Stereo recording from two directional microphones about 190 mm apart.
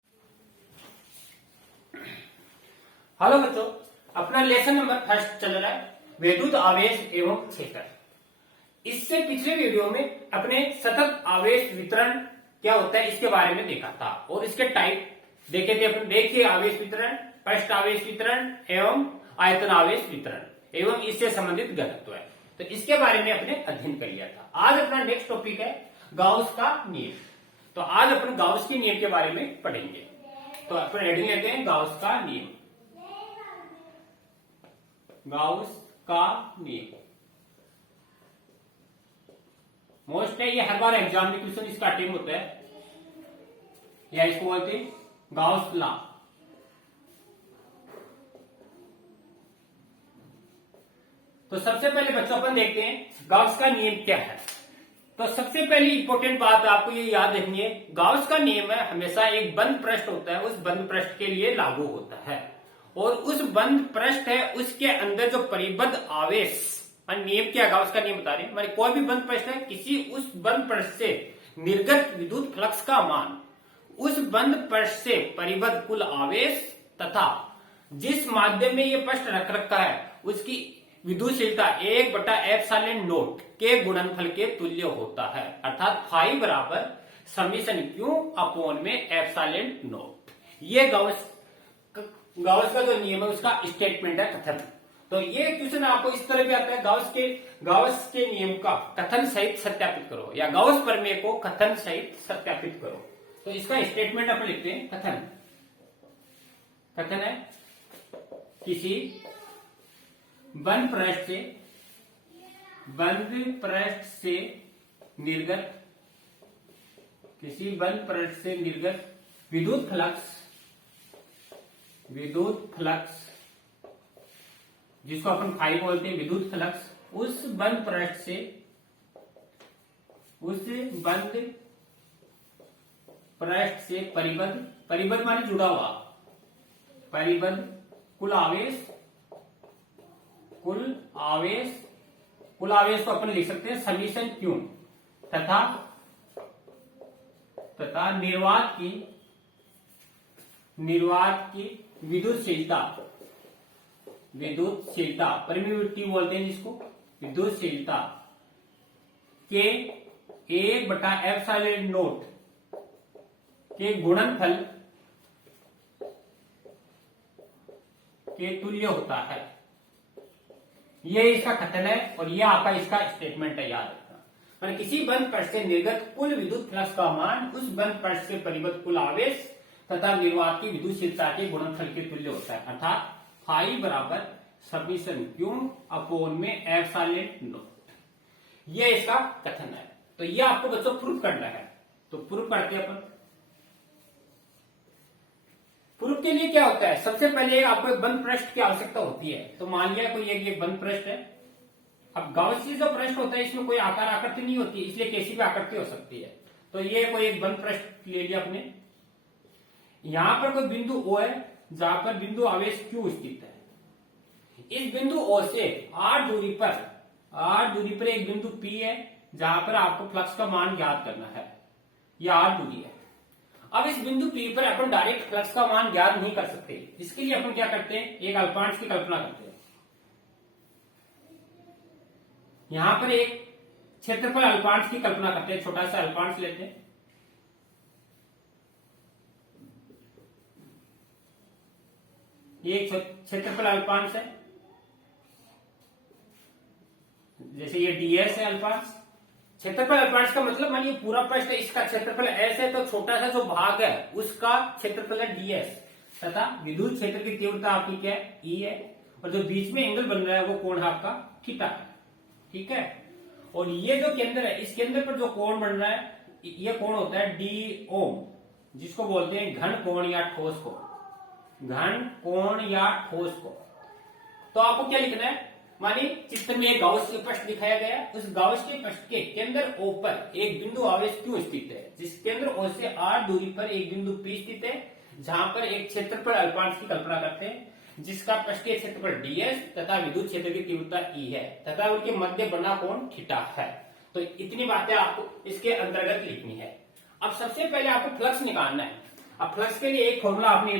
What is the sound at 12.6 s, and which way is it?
A woman's voice, 10° left (ahead or behind).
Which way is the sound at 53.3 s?
15° left (ahead or behind).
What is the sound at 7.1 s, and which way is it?
Speech, 20° left (ahead or behind).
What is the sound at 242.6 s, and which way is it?
Speech, 20° left (ahead or behind).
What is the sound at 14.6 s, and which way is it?
A woman's voice, 5° left (ahead or behind).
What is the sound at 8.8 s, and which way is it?
A woman's voice, 25° left (ahead or behind).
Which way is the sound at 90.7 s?
5° left (ahead or behind).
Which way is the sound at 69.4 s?
Centre (ahead or behind).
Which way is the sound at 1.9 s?
60° right (ahead or behind).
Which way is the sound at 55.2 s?
10° left (ahead or behind).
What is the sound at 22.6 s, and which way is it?
Speech, centre (ahead or behind).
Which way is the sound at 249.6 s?
20° left (ahead or behind).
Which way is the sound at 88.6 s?
Centre (ahead or behind).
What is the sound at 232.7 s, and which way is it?
Speech, 20° left (ahead or behind).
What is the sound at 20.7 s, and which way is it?
Speech, 5° left (ahead or behind).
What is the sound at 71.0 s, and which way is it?
Speech, centre (ahead or behind).